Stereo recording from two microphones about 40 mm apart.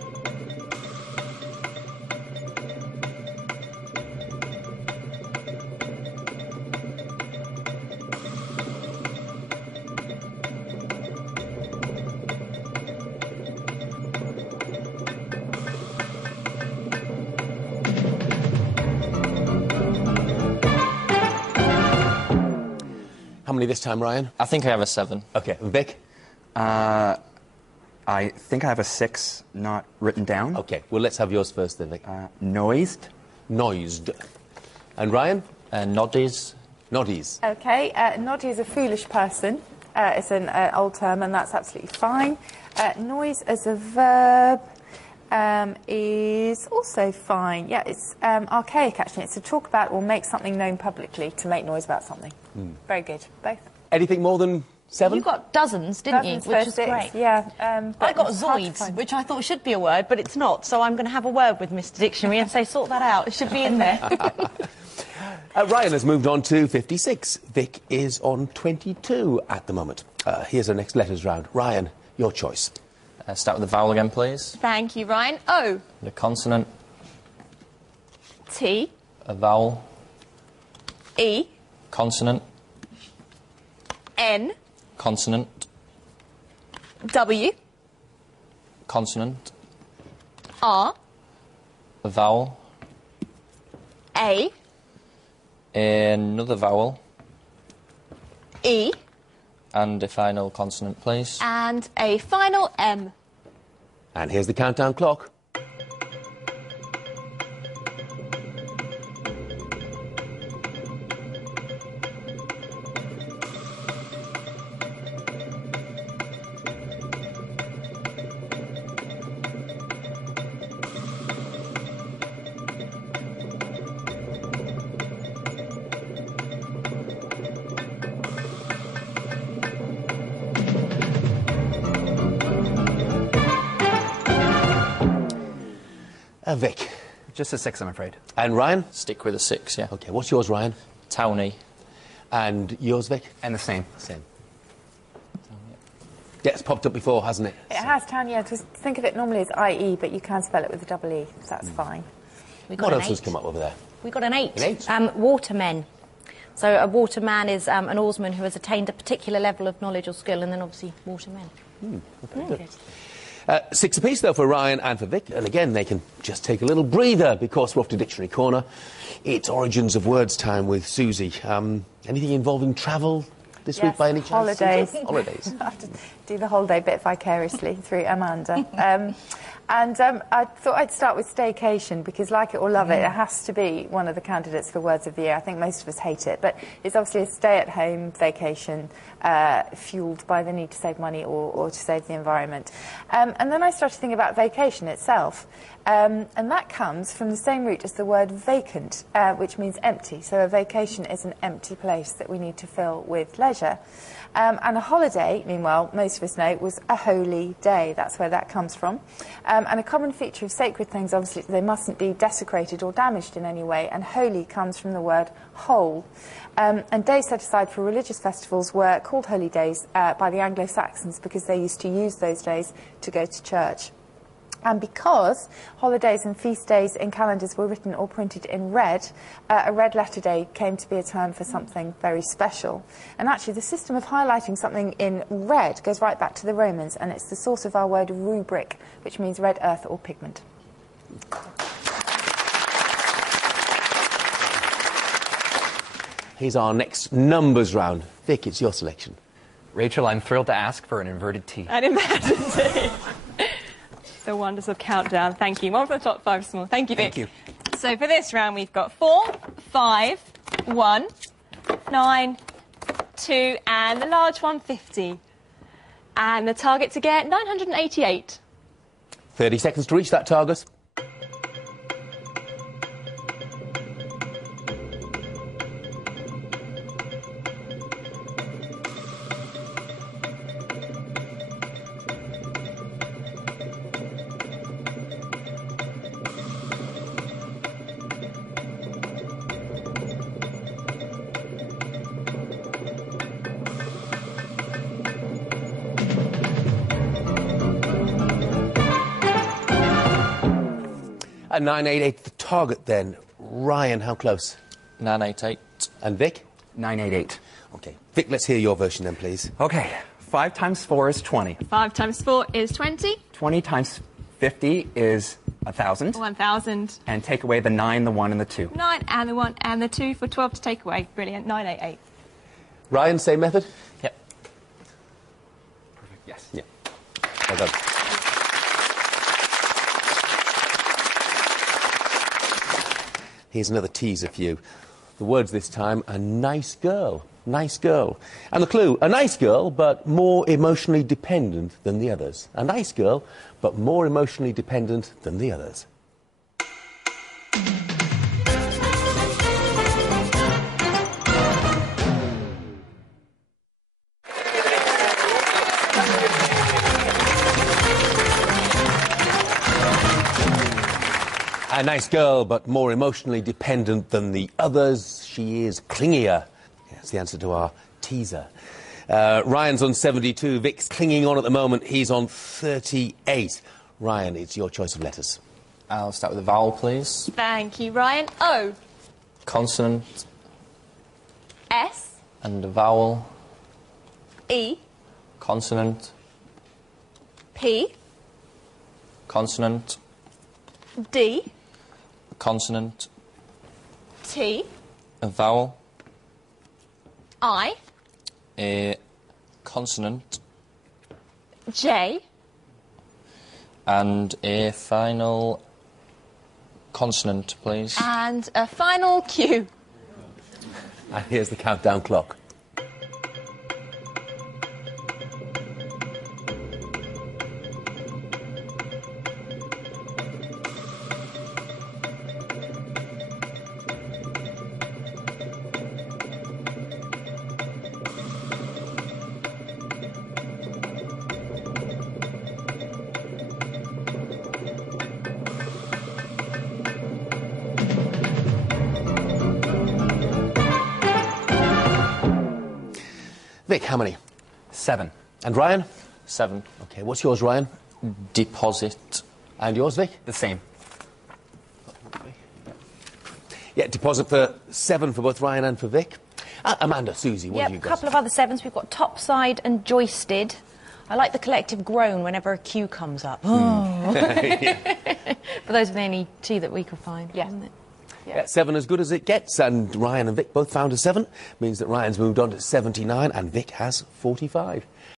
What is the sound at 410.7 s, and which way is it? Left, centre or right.
Speech, centre.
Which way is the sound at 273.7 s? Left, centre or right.
Left.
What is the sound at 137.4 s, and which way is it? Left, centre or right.
Speech, centre.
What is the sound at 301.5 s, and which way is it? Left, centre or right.
A man's voice, centre.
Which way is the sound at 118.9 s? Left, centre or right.
Left.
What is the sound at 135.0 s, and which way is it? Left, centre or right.
Music, centre.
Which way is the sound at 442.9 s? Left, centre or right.
Centre.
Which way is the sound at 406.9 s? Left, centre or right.
Centre.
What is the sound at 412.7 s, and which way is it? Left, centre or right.
Music, left.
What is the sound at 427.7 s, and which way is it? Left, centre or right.
Music, left.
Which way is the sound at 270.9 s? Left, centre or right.
Left.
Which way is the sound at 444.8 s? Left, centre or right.
Centre.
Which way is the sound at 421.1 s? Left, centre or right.
Left.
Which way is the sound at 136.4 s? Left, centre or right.
Centre.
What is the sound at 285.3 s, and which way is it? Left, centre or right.
Music, left.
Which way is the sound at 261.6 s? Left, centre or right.
Centre.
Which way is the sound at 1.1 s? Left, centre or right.
Left.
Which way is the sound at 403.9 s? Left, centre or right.
Centre.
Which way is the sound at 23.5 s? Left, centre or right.
Centre.